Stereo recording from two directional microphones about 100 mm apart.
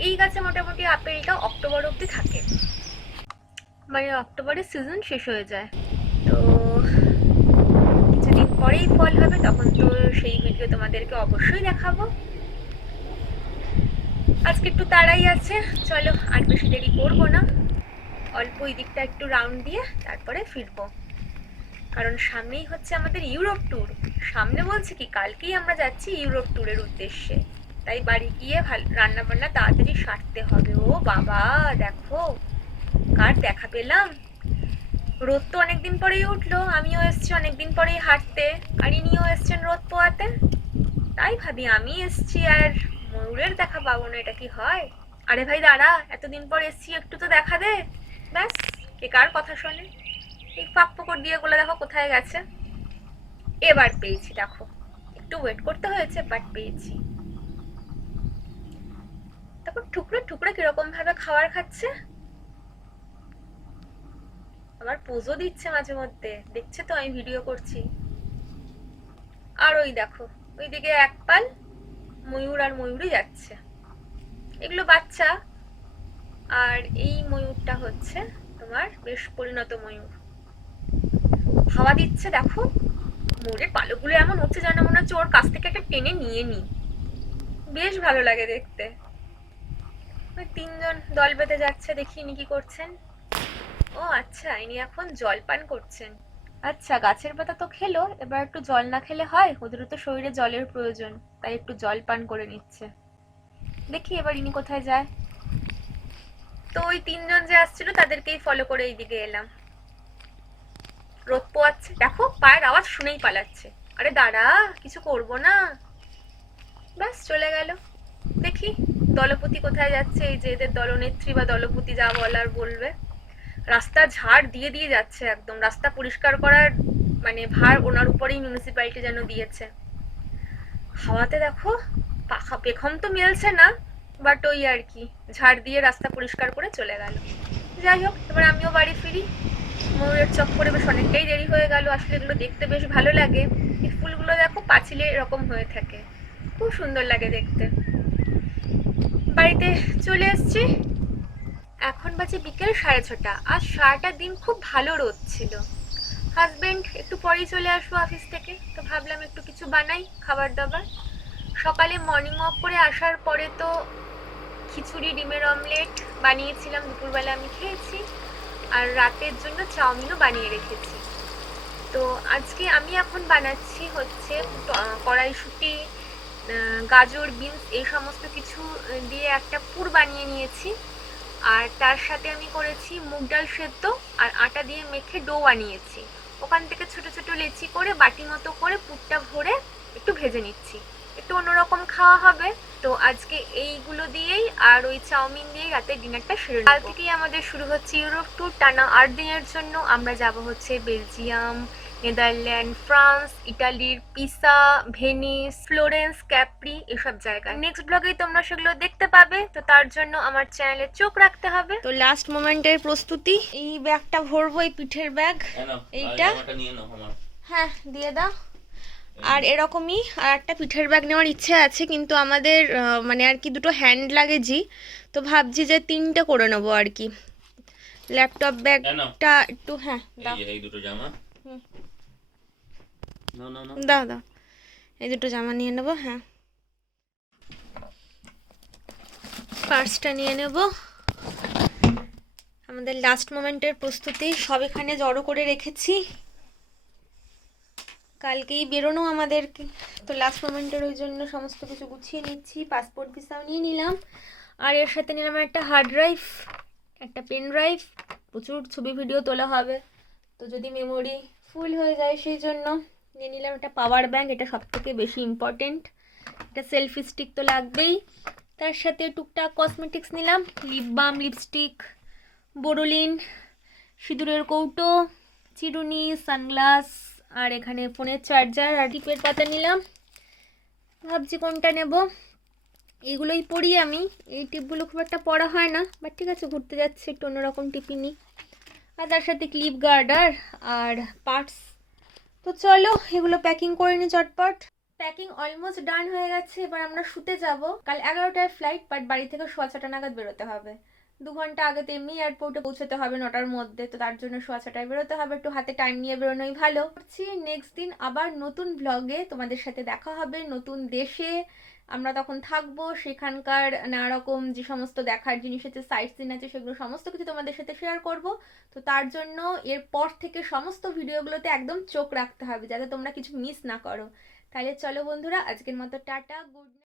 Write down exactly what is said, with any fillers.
এই গাছে মোটামুটি আপেলটা অক্টোবর অবধি থাকে, মানে অক্টোবরের সিজন শেষ হয়ে যায়। তো কিছুদিন পরেই ফল হবে, তখন তো সেই ভিডিও তোমাদেরকে অবশ্যই দেখাবো। আজকে একটু তাড়াই আছে, চলো আর বেশি দেরি করবো না, অল্প এই দিকটা একটু রাউন্ড দিয়ে তারপরে ফিরবো, কারণ সামনেই হচ্ছে আমাদের ইউরোপ ট্যুর। সামনে বলছি কি, কালকেই আমরা যাচ্ছি ইউরোপ ট্যুরের উদ্দেশ্যে, তাই বাড়ি গিয়ে রান্না বান্না তাড়াতাড়ি সারতে হবে। ও বাবা দেখো কার দেখা পেলাম, রোদ তো অনেকদিন পরেই উঠলো, আমিও এসছি অনেকদিন পরেই হাঁটতে, আর ইনিও এসছেন রোদ পোয়াতে। তাই ভাবি আমি এসছি আর ময়ূরের দেখা পাবো না, এটা কি হয়? আরে ভাই দাঁড়া, এতদিন পর এসছি একটু তো দেখা দে। ব্যাস কে কার কথা শোনে, এই ফাঁক ফোকর দিয়ে বলে দেখো কোথায় গেছে। এবার পেয়েছি, দেখো একটু ওয়েট করতে হয়েছে বাট পেয়েছি। তারপর টুকরো টুকরো কিরকম ভাবে খাবার খাচ্ছে, আবার পোজও দিচ্ছে মাঝে মধ্যে, দেখছে তো আমি ভিডিও করছি। আর ওই দেখো ওইদিকে এক পাল ময়ূর আর ময়ূরই যাচ্ছে, এগুলো বাচ্চা, আর এই ময়ূরটা হচ্ছে তোমার বেশ পরিণত ময়ূর। হাওয়া দিচ্ছে দেখো, ময়ূরের পালকগুলো এমন হচ্ছে যেন মনে হচ্ছে ওর কাছ থেকে একটা টেনে নিয়ে নি, বেশ ভালো লাগে দেখতে। ওই তিনজন দল বেঁধে যাচ্ছে, দেখি ইনি কি করছেন। ও আচ্ছা, ইনি এখন জল পান করছেন। আচ্ছা গাছের পাতা তো খেলো, এবার একটু জল না খেলে হয়, ওদেরও তো শরীরে জলের প্রয়োজন, তাই একটু জল পান করে নিচ্ছে। দেখি এবার ইনি কোথায় যায়। তো ওই তিনজন যে আসছিল তাদেরকেই ফলো করে এইদিকে এলাম। রোদ পোয়াচ্ছে, দেখো পায়ের আওয়াজ শুনেই পালাচ্ছে। আরে দাঁড়া, কিছু করবো না, ব্যাস চলে গেল। দেখি দলপতি কোথায় যাচ্ছে, এই যে এদের দলনেত্রী বা দলপতি যা বলার বলবে। রাস্তা ঝাড় দিয়ে দিয়ে যাচ্ছে, একদম রাস্তা পরিষ্কার করার মানে ভার ওনার উপরেই মিউনিসিপ্যালিটি যেন দিয়েছে। হাওয়াতে দেখো পাখা পেখম তো মেলছে না, বাট ওই আর কি ঝাড় দিয়ে রাস্তা পরিষ্কার করে চলে গেল। যাই হোক এবার আমিও বাড়ি ফিরি, ময়ূরের চক্করে বেশ অনেকটাই দেরি হয়ে গেল। আসলে এগুলো দেখতে বেশ ভালো লাগে, এই ফুলগুলো দেখো পাঁচিলে এরকম হয়ে থাকে, খুব সুন্দর লাগে দেখতে। বাড়িতে চলে এসছি, এখন বাজে বিকেল সাড়ে ছটা। আজ সারাটা দিন খুব ভালো রোদ ছিল। হাজবেন্ড একটু পরেই চলে আসবো অফিস থেকে, তো ভাবলাম একটু কিছু বানাই খাবার দাবার। সকালে মর্নিং ওয়াক করে আসার পরে তো খিচুড়ি ডিমের অমলেট বানিয়েছিলাম, দুপুরবেলা আমি খেয়েছি, আর রাতের জন্য চাউমিনও বানিয়ে রেখেছি। তো আজকে আমি এখন বানাচ্ছি হচ্ছে কড়াইশুঁটি গাজর, বিনস এই সমস্ত কিছু দিয়ে একটা পুর বানিয়ে নিয়েছি। আর তার সাথে আমি করেছি মুগ ডাল সেদ্ধ আর আটা দিয়ে মেখে ডো বানিয়েছি। ওখান থেকে ছোট ছোট লেচি করে বাটি মতো করে পুরটা ভরে একটু ভেজে নিচ্ছি, একটু অন্যরকম খাওয়া হবে। তো আজকে এইগুলো দিয়েই আর ওই চাউমিন দিয়েই রাতের ডিনারটা সেরে নেব। কাল থেকেই আমাদের শুরু হচ্ছে ইউরোপ ট্যুর, টানা আট দিনের জন্য। আমরা যাব হচ্ছে বেলজিয়াম, নেদারল্যান্ড, ফ্রান্স, ইটালির পিসা, ভেনিস, ফ্লোরেন্স, ক্যাপ্রি এসব জায়গায়। নেক্সট ব্লগেই তোমরা সেগুলো দেখতে পাবে, তো তার জন্য আমার চ্যানেলে চোখ রাখতে হবে। তো লাস্ট মোমেন্টের প্রস্তুতি, এই ব্যাগটা ভরবো, এই পিঠের ব্যাগ এইটা, হ্যাঁ দিয়ে দাও। আর এরকমই আর একটা পিঠের ব্যাগ নেওয়ার ইচ্ছে আছে, কিন্তু আমাদের মানে আর কি দুটো হ্যান্ড লাগেজই, তো ভাবছি যে তিনটে করে নেবো আর কি। ল্যাপটপ ব্যাগটা একটু, হ্যাঁ দাও, এই দুটো জামা দাও দাও, এই দুটো জামা নিয়ে নেবো। হ্যাঁ পার্সটা নিয়ে নেব। আমাদের লাস্ট মোমেন্টের প্রস্তুতি সব এখানে জড়ো করে রেখেছি, কালকেই বেরোনো আমাদেরকে। তো লাস্ট মোমেন্টের ওই জন্য সমস্ত কিছু গুছিয়ে নিচ্ছি। পাসপোর্ট ভিসাও নিয়ে নিলাম, আর এর সাথে নিলাম একটা হার্ড ড্রাইভ, একটা পেন ড্রাইভ। প্রচুর ছবি ভিডিও তোলা হবে, তো যদি মেমোরি ফুল হয়ে যায় সেই জন্য নিয়ে নিলাম একটা পাওয়ার ব্যাঙ্ক, এটা সব থেকে বেশি ইম্পর্টেন্ট। একটা সেলফি স্টিক তো লাগবেই, তার সাথে টুকটাক কসমেটিক্স নিলাম, লিপ বাম, লিপস্টিক, বোরোলিন, সিঁদুরের কৌটো, চিরুনি, সানগ্লাস, আর এখানে ফোনের চার্জার আর টিপের পাতা নিলাম। ভাবছি কোনটা নেব, এগুলোই পরি আমি। এই টিপগুলো খুব একটা পরা হয় না, বাট ঠিক আছে ঘুরতে যাচ্ছে একটু অন্যরকম টিপি নিই। আর তার সাথে ক্লিপ গার্ডার আর পার্টস। তো চলো এগুলো প্যাকিং করে নিই চটপট। প্যাকিং অলমোস্ট ডান হয়ে গেছে, এবার আমরা শুতে যাব। কাল এগারোটায় ফ্লাইট, বাট বাড়ি থেকে সোয়া ছটা নাগাদ বেরোতে হবে। দু ঘন্টা আগে তো এমনি এয়ারপোর্টে পৌঁছতে হবে নটার মধ্যে, তো তার জন্য সোয়া ছটায় বেরোতে হবে। একটু হাতে টাইম নিয়ে বেরোনোই ভালো। নেক্সট দিন আবার নতুন ব্লগে তোমাদের সাথে দেখা হবে, নতুন দেশে আমরা তখন থাকবো। সেখানকার নানা রকম যে সমস্ত দেখার জিনিস আছে, সাইট সিন আছে, সেগুলো সমস্ত কিছু তোমাদের সাথে শেয়ার করব। তো তার জন্য এরপর থেকে সমস্ত ভিডিওগুলোতে একদম চোখ রাখতে হবে, যাতে তোমরা কিছু মিস না করো। তাহলে চলো বন্ধুরা, আজকের মতো টাটা, গুড নাইট।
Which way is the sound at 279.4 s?
40° left (ahead or behind).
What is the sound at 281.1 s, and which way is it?
A woman's voice, 25° left (ahead or behind).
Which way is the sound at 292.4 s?
Centre (ahead or behind).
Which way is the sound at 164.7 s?
Centre (ahead or behind).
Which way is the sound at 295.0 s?
25° left (ahead or behind).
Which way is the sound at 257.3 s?
30° left (ahead or behind).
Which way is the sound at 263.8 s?
25° left (ahead or behind).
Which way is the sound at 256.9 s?
25° left (ahead or behind).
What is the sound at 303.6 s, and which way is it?
A woman's voice, 25° left (ahead or behind).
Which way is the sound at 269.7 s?
25° left (ahead or behind).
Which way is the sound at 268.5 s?
45° left (ahead or behind).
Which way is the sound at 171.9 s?
Centre (ahead or behind).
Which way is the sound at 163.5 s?
Centre (ahead or behind).